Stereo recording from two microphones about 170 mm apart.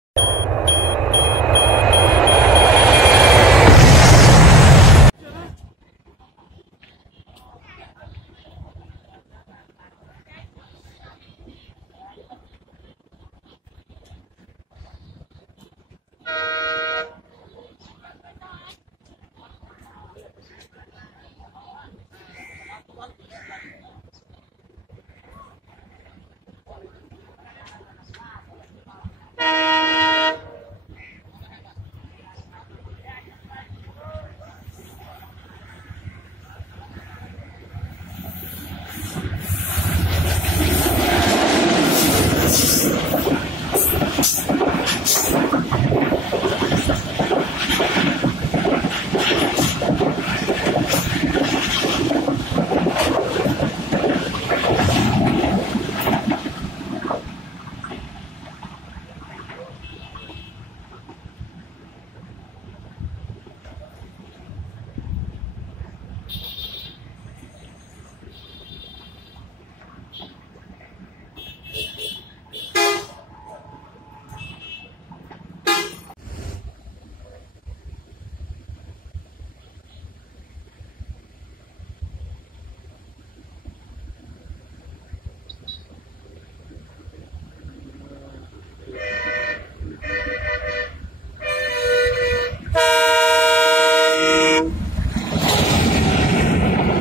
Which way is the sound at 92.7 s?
10° left (ahead or behind).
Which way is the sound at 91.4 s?
65° left (ahead or behind).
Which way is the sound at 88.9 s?
60° left (ahead or behind).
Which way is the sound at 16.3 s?
20° left (ahead or behind).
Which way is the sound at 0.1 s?
15° left (ahead or behind).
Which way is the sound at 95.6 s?
50° left (ahead or behind).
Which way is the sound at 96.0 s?
45° left (ahead or behind).